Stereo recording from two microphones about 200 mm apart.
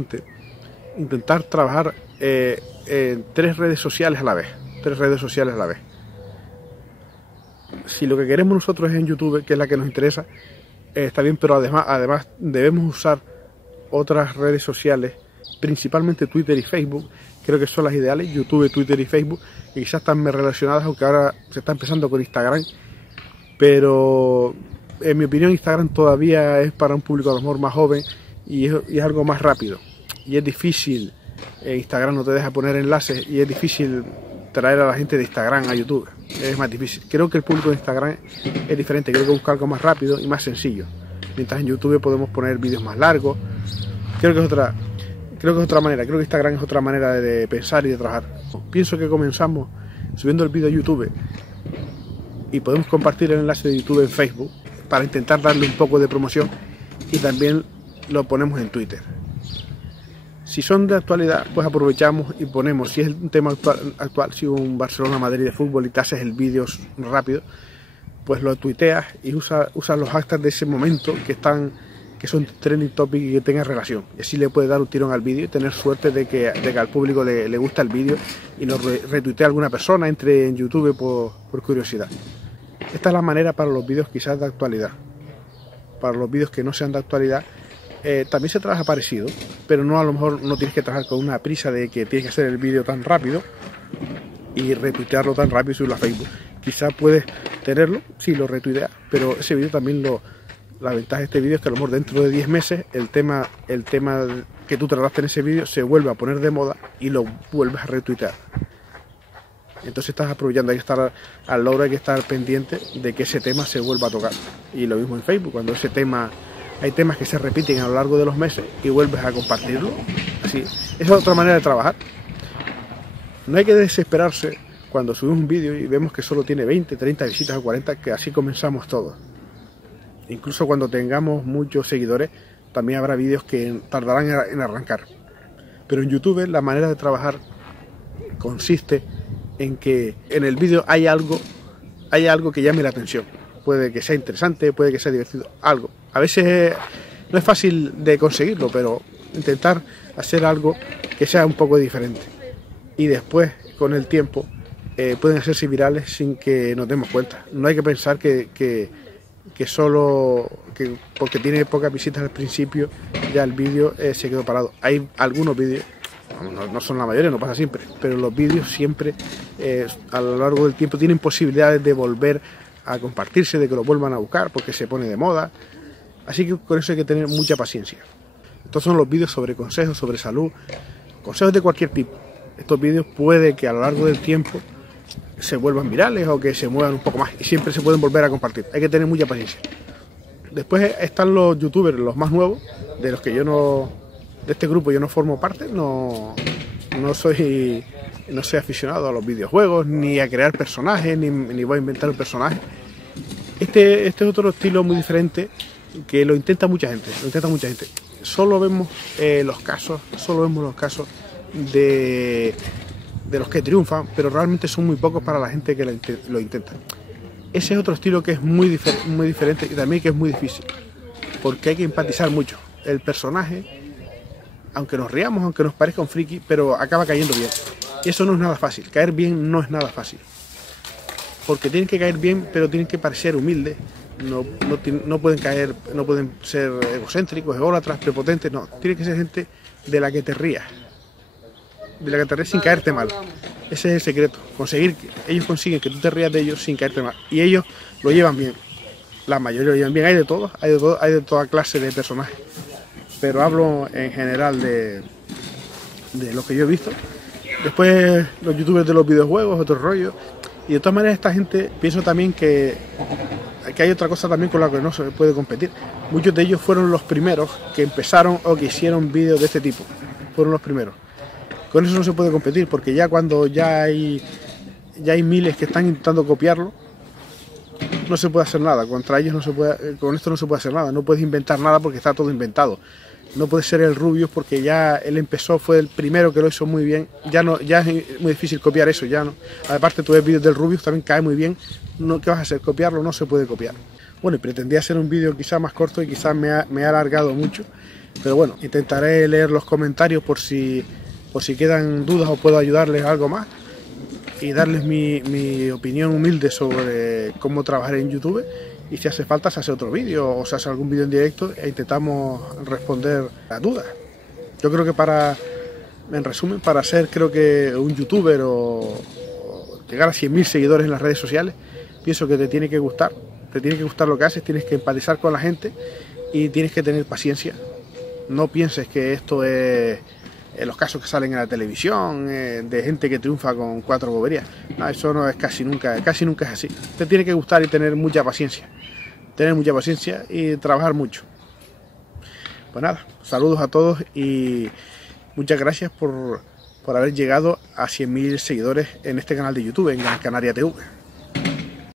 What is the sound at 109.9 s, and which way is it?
Speech, 5° right (ahead or behind).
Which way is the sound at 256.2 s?
5° right (ahead or behind).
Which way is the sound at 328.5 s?
5° right (ahead or behind).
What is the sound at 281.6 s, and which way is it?
Speech, 5° right (ahead or behind).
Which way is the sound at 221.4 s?
5° right (ahead or behind).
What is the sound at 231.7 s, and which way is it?
Speech, 5° right (ahead or behind).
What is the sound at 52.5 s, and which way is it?
Speech, 5° right (ahead or behind).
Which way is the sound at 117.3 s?
5° right (ahead or behind).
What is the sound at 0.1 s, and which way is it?
Speech, 5° right (ahead or behind).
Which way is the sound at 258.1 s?
5° right (ahead or behind).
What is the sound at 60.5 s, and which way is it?
Speech, 5° right (ahead or behind).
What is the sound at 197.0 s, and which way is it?
Speech, 5° right (ahead or behind).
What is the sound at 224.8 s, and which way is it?
Speech, 5° right (ahead or behind).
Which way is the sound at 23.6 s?
10° right (ahead or behind).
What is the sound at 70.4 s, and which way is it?
Speech, 5° right (ahead or behind).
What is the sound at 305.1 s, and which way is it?
Speech, 5° right (ahead or behind).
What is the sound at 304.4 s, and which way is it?
Speech, 5° right (ahead or behind).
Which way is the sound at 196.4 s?
50° left (ahead or behind).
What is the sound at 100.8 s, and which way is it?
Speech, 5° right (ahead or behind).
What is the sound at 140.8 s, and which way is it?
Speech, 5° right (ahead or behind).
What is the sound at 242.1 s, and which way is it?
Speech, centre (ahead or behind).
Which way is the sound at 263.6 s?
Centre (ahead or behind).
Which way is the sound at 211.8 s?
Centre (ahead or behind).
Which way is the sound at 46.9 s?
5° right (ahead or behind).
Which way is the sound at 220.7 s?
55° left (ahead or behind).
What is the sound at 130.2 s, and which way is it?
Speech, 5° right (ahead or behind).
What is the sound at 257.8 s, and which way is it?
Speech, 5° right (ahead or behind).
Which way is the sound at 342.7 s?
5° right (ahead or behind).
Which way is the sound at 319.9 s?
5° right (ahead or behind).